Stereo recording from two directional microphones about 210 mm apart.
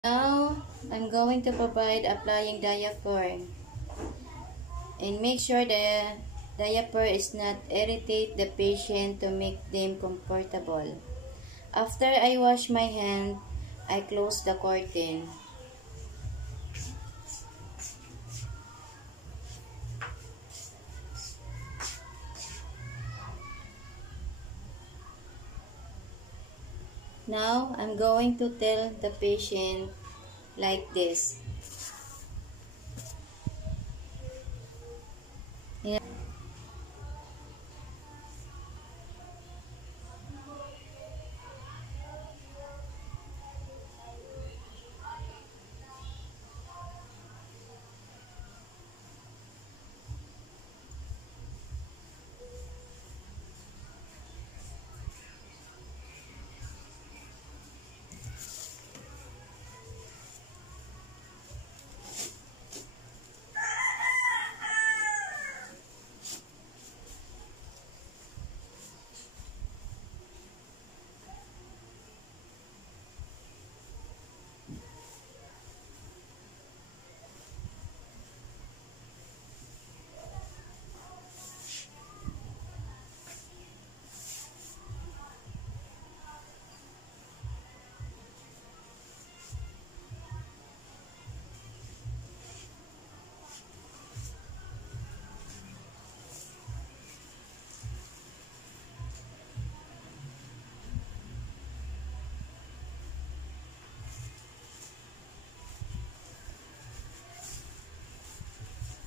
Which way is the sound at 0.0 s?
40° right (ahead or behind).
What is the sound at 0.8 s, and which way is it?
Speech, 40° right (ahead or behind).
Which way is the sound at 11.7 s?
40° right (ahead or behind).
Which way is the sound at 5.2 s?
40° right (ahead or behind).